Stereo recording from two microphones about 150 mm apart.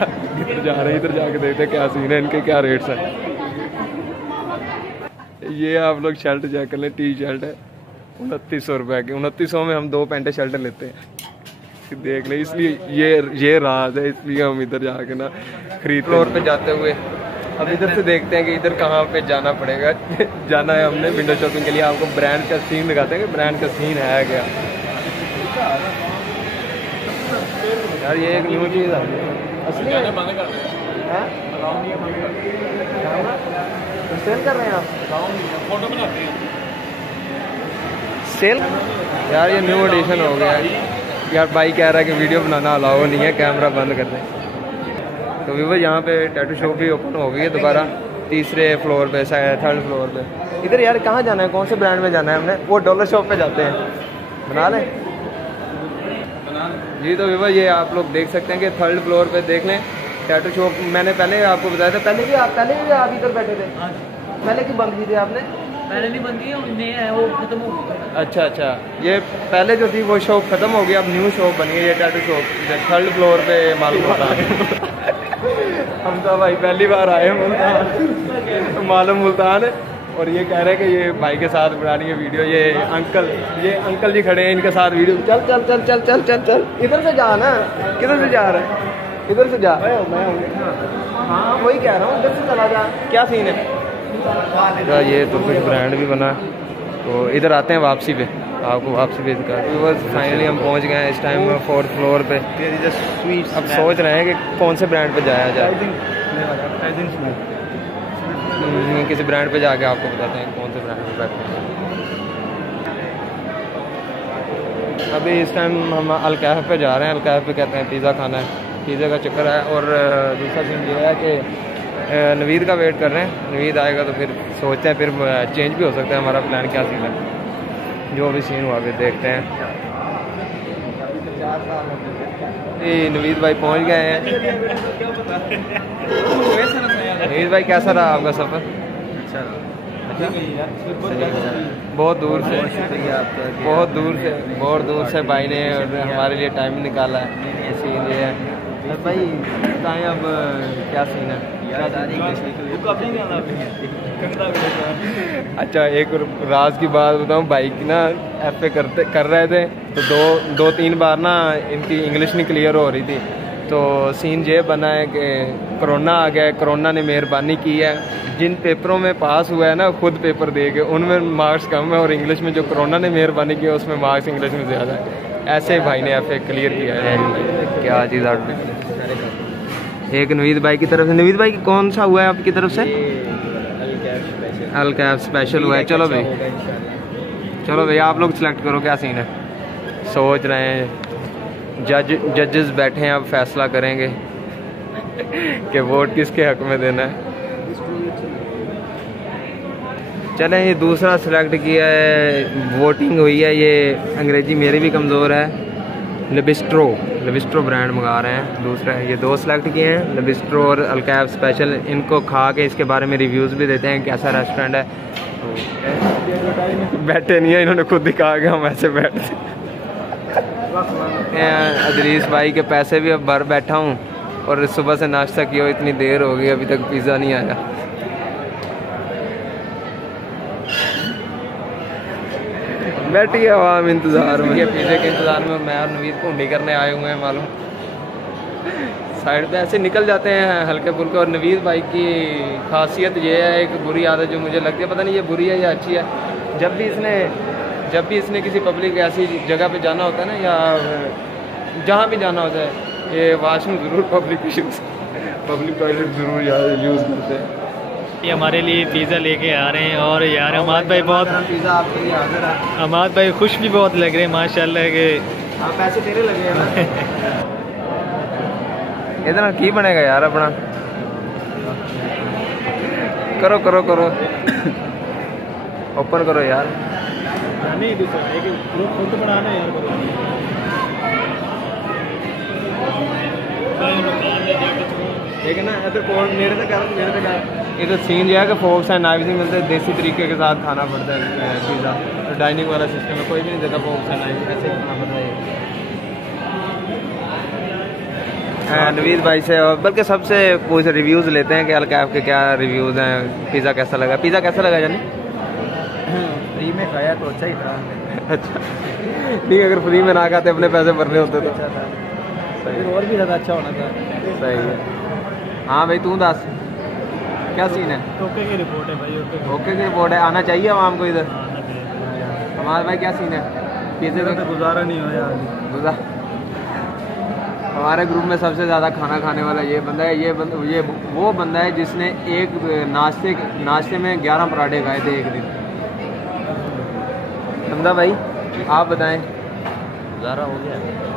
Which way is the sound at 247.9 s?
5° right (ahead or behind).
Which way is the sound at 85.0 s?
35° left (ahead or behind).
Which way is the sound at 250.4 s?
5° left (ahead or behind).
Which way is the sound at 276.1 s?
15° left (ahead or behind).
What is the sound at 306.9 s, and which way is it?
Speech, 15° left (ahead or behind).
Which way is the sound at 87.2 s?
25° left (ahead or behind).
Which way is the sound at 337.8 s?
15° left (ahead or behind).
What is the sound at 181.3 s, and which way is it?
Speech, 10° left (ahead or behind).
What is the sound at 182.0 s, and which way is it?
Speech, centre (ahead or behind).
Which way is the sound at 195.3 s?
15° left (ahead or behind).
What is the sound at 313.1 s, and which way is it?
Speech, 15° left (ahead or behind).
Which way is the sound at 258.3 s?
Centre (ahead or behind).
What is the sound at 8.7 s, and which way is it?
Speech, centre (ahead or behind).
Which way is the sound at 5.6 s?
Centre (ahead or behind).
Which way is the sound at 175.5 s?
Centre (ahead or behind).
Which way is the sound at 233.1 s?
10° left (ahead or behind).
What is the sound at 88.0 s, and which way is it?
Speech, 10° left (ahead or behind).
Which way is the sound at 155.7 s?
5° right (ahead or behind).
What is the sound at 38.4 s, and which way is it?
Speech, 10° left (ahead or behind).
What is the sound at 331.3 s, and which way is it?
A man's voice, 5° left (ahead or behind).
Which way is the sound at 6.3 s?
15° right (ahead or behind).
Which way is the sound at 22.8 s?
5° left (ahead or behind).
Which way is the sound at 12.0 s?
Centre (ahead or behind).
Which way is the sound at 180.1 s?
10° left (ahead or behind).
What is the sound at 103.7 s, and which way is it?
Speech, 10° left (ahead or behind).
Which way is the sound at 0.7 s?
15° right (ahead or behind).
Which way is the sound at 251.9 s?
5° left (ahead or behind).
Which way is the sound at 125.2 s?
10° left (ahead or behind).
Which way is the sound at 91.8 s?
10° right (ahead or behind).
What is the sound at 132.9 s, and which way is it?
Speech, 5° right (ahead or behind).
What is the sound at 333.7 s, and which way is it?
A man's voice, 5° left (ahead or behind).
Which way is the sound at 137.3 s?
5° right (ahead or behind).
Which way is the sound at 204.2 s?
20° left (ahead or behind).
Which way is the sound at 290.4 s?
10° left (ahead or behind).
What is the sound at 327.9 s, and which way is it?
A man's voice, 5° left (ahead or behind).